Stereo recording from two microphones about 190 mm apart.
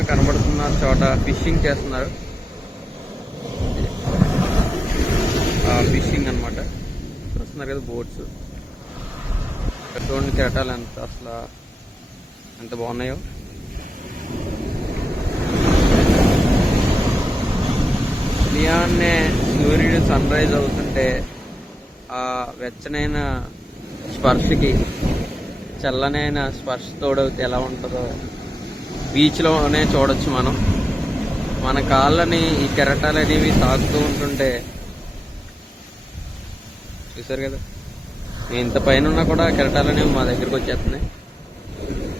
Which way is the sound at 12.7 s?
5° left (ahead or behind).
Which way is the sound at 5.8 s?
60° left (ahead or behind).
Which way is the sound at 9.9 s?
5° left (ahead or behind).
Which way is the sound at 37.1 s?
Centre (ahead or behind).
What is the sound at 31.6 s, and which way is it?
Speech, centre (ahead or behind).